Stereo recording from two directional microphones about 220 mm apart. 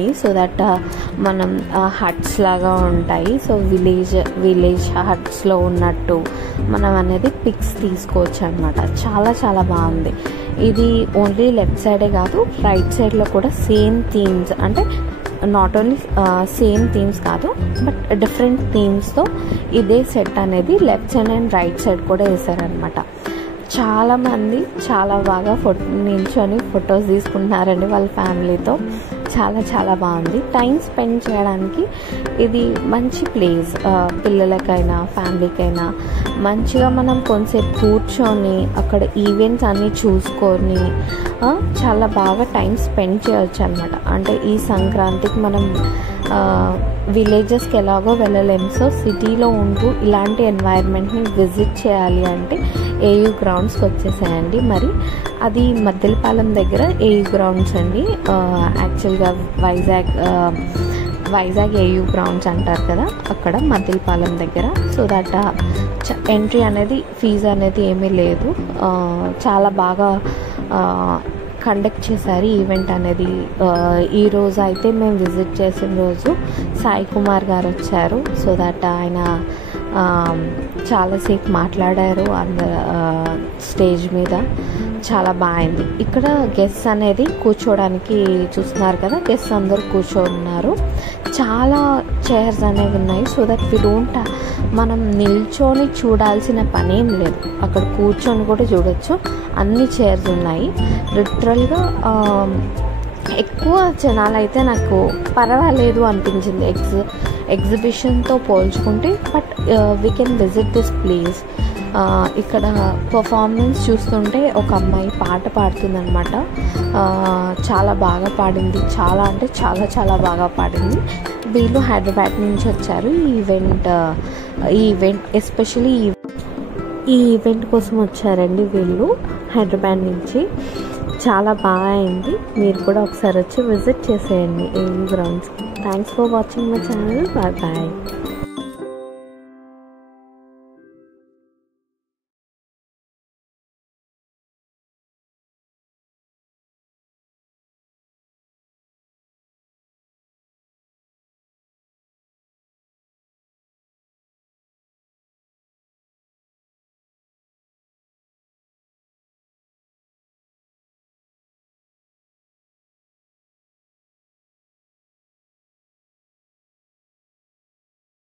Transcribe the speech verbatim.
So that మనం huts లాగా ఉంటాయి. సో విలేజ్ విలేజ్ హట్స్లో ఉన్నట్టు మనం అనేది పిక్స్ తీసుకోవచ్చు అనమాట. చాలా చాలా బాగుంది. ఇది ఓన్లీ లెఫ్ట్ సైడే కాదు, రైట్ సైడ్లో కూడా సేమ్ థీమ్స్, అంటే నాట్ ఓన్లీ సేమ్ థీమ్స్ కాదు బట్ డిఫరెంట్ థీమ్స్తో ఇదే సెట్ అనేది left side and right side కూడా వేసారనమాట. చాలామంది చాలా బాగా ఫోటో నిల్చొని ఫొటోస్ తీసుకుంటున్నారండి వాళ్ళ ఫ్యామిలీతో. చాలా చాలా బాగుంది. టైం స్పెండ్ చేయడానికి ఇది మంచి ప్లేస్. పిల్లలకైనా ఫ్యామిలీకైనా మంచిగా మనం కొంచెంసేపు కూర్చొని అక్కడ ఈవెంట్స్ అన్నీ చూసుకొని చాలా బాగా టైం స్పెండ్ చేయొచ్చు అనమాట. అంటే ఈ సంక్రాంతికి మనం విలేజెస్కి ఎలాగో వెళ్ళలేము. సో సిటీలో ఉంటూ ఇలాంటి ఎన్వైర్న్మెంట్ని విజిట్ చేయాలి అంటే ఏయూ గ్రౌండ్స్కి వచ్చేసాయండి. మరి అది మద్దెలపాలెం దగ్గర ఏయూ గ్రౌండ్స్ అండి. యాక్చువల్గా వైజాగ్ వైజాగ్ ఏయూ గ్రౌండ్స్ అంటారు కదా, అక్కడ మద్దెలపాలెం దగ్గర. సో దట్ ఎంట్రీ అనేది ఫీజు అనేది ఏమీ లేదు. చాలా బాగా కండక్ట్ చేశారు ఈవెంట్ అనేది. ఈరోజు అయితే మేము విజిట్ చేసిన రోజు సాయి కుమార్ గారు వచ్చారు. సో దట్ ఆయన చాలాసేపు మాట్లాడారు అందరు స్టేజ్ మీద. చాలా బాగుంది. ఇక్కడ గెస్ట్స్ అనేది కూర్చోడానికి చూస్తున్నారు కదా, గెస్ట్స్ అందరూ కూర్చోన్నారు. చాలా చైర్స్ అనేవి ఉన్నాయి. సో దట్ వి డోంట్ మనం నిల్చొని చూడాల్సిన పనేం లేదు, అక్కడ కూర్చొని కూడా చూడొచ్చు. అన్ని చైర్స్ ఉన్నాయి. లిటరల్గా ఎక్కువ జనాలు అయితే నాకు పర్వాలేదు అనిపించింది ఎగ్జ్ ఎగ్జిబిషన్తో పోల్చుకుంటే. But we can visit this place. ఇక్కడ పర్ఫార్మెన్స్ చూస్తుంటే ఒక అమ్మాయి పాట పాడుతుందన్నమాట. చాలా బాగా పాడింది. చాలా అంటే చాలా చాలా బాగా పాడింది. వీళ్ళు హైదరాబాద్ నుంచి వచ్చారు ఈ ఈవెంట్ ఈ ఈవెంట్ ఎస్పెషలీ ఈ ఈవెంట్ కోసం వచ్చారండి వీళ్ళు హైదరాబాద్ నుంచి. చాలా బాగా అయింది. మీరు కూడా ఒకసారి వచ్చి విజిట్ చేసేయండి AU గ్రౌండ్స్కి. Thanks for watching my channel. Bye bye.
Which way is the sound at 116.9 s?
20° right (ahead or behind).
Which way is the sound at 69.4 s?
20° right (ahead or behind).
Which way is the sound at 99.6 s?
20° right (ahead or behind).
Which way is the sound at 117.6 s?
20° right (ahead or behind).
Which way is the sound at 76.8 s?
25° right (ahead or behind).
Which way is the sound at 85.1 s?
20° right (ahead or behind).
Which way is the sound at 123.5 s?
20° right (ahead or behind).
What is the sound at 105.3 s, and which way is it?
Speech, 15° right (ahead or behind).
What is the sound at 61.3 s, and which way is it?
Speech, 25° right (ahead or behind).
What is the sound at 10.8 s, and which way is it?
A woman's voice, 20° right (ahead or behind).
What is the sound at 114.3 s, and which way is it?
Speech, 20° right (ahead or behind).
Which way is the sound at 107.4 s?
25° right (ahead or behind).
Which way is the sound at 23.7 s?
25° right (ahead or behind).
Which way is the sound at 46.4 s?
25° right (ahead or behind).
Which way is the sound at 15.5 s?
20° right (ahead or behind).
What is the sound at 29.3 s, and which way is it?
A woman's voice, 25° right (ahead or behind).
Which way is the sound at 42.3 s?
25° right (ahead or behind).